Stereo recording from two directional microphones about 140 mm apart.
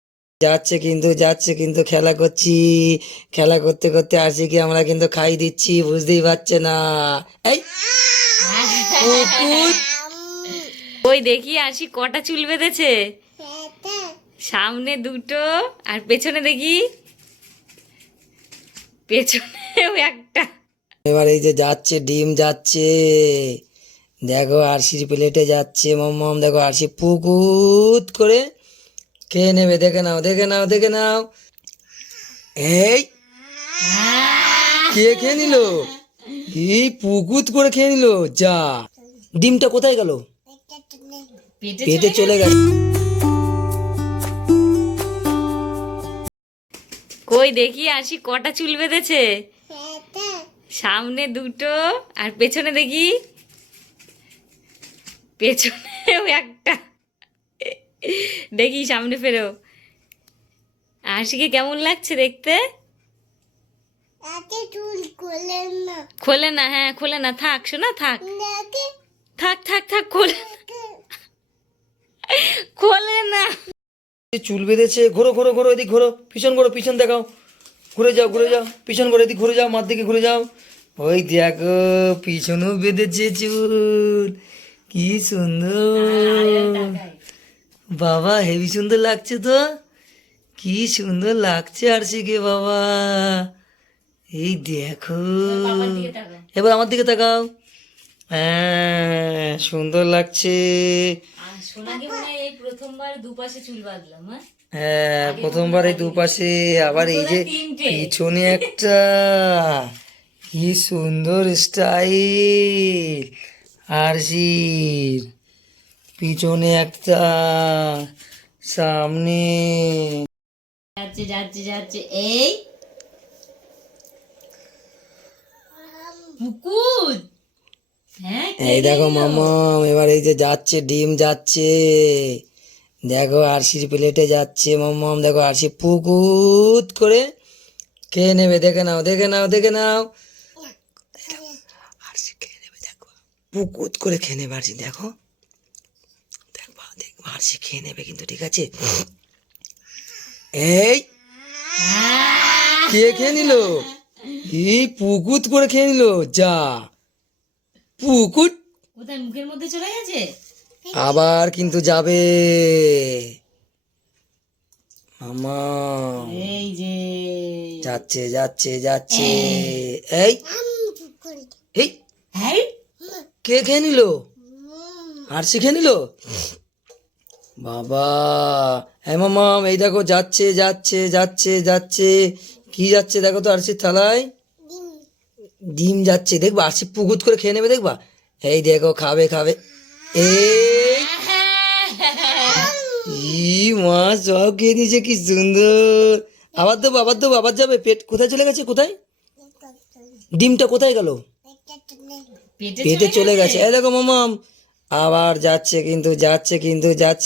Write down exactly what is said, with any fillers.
যাচ্ছে কিন্তু যাচ্ছে কিন্তু খেলা করছি, খেলা করতে করতে আসি কি আমরা কিন্তু খাই দিচ্ছি, বুঝতেই পারছে না। এই ওই দেখি আসি কটা চুল বেঁধেছে, সামনে দুটো আর পেছনে দেখি পেছনেও একটা। এবার এই যে যাচ্ছে ডিম যাচ্ছে, দেখো আরশির প্লেটে যাচ্ছে মম, দেখো আরশি পুকুত করে খেয়ে নেবে, দেখে নাও দেখে নাও দেখে নাও। এই কে খেয়ে নিল, এই পুকুত করে খেয়ে নিল। যা ডিমটা কোথায় গেল, পেটে চলে গেল। কই দেখি আসি কটা চুল বেঁধেছে, সামনে দুটো আর পেছনে দেখি পেছনেও একটা। দেখি সামনে ফেরো। আশিকে কেমন লাগছে দেখতে? খোলে না, হ্যাঁ খোলে না, থাক শোনা থাক থাক থাক থাক খোলে খোলে না। চুল বেঁধেছে, ঘোরো ঘোরো ঘোরো, এদিক ঘোরো, পিছন ঘোরো, পিছন দেখাও, ঘুরে যাও ঘুরে যাও, পিছন করে এদিক ঘুরে যাও, মার দিকে ঘুরে যাও। ওই দেখো পিছনেও বেঁধেছে চুল, কি সুন্দর বাবা, হেভি সুন্দর লাগছে তো, কি সুন্দর লাগছে আরশিকে বাবা। এই দেখো এবার আমার দিকে তাকাও, হ্যাঁ সুন্দর লাগছে। হ্যাঁ প্রথমবার এই দুপাশে, আবার এই যে পিছনে একটা, কি সুন্দর স্টাইল আরশির। পিছনে একটা, সামনে যাচ্ছে যাচ্ছে যাচ্ছে। এই পুকুর, এই দেখো মামাম, এবার এই যে যাচ্ছে ডিম যাচ্ছে, দেখো আরশির প্লেটে যাচ্ছে মামাম, দেখো আরশি পুকুত করে খেয়ে নেবে, দেখে নাও দেখে নাও দেখে নাও। আরশি খেয়ে নেবে, দেখো পুকুত করে খেয়ে নেবে আরশি, দেখো দেখবা দেখবা আরশি খেয়ে নেবে কিন্তু, ঠিক আছে। এই কে খেয়ে নিল, এই পুকুত করে খেয়ে নিল। যা পুকুত কোথায় মুখের মধ্যে চলে গেছে, আবার কিন্তু যাবে মামা, এই যে যাচ্ছে যাচ্ছে যাচ্ছে। এই এই কে খেয়ে নিল, আরশি খেয়ে নিল বাবা। হ্যাঁ মামা এই দেখো যাচ্ছে যাচ্ছে যাচ্ছে যাচ্ছে, কি যাচ্ছে দেখো তো আরশির থালায় ডিম যাচ্ছে, দেখবা আরশি পুকুত করে খেয়ে নেবে, দেখবা এই দেখো খাবে খাবে। এই মাছ সব খেয়ে নিয়েছে, কি সুন্দর। আবার দেবো আবার দেবো, আবার যাবে। পেট কোথায় চলে গেছে, কোথায় ডিমটা কোথায় গেল, পেটে চলে গেছে। এই দেখো মামাম আবার যাচ্ছে কিন্তু যাচ্ছে কিন্তু যাচ্ছে।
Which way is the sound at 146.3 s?
15° left (ahead or behind).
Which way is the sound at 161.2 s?
35° left (ahead or behind).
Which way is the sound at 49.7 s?
50° right (ahead or behind).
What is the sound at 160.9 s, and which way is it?
Speech, 35° left (ahead or behind).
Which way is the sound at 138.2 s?
40° left (ahead or behind).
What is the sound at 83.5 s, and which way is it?
Speech, 15° left (ahead or behind).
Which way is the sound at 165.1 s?
20° left (ahead or behind).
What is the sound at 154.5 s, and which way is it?
Speech, 45° left (ahead or behind).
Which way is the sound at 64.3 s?
45° right (ahead or behind).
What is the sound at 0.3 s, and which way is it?
Speech, 55° left (ahead or behind).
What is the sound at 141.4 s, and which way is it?
Whispering, 20° left (ahead or behind).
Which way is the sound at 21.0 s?
60° left (ahead or behind).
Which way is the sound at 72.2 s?
5° right (ahead or behind).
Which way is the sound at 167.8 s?
25° left (ahead or behind).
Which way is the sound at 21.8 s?
45° left (ahead or behind).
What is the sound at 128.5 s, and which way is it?
Mantra, 65° left (ahead or behind).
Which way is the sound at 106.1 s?
15° right (ahead or behind).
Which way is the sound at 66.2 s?
Centre (ahead or behind).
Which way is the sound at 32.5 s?
25° left (ahead or behind).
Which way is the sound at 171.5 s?
20° left (ahead or behind).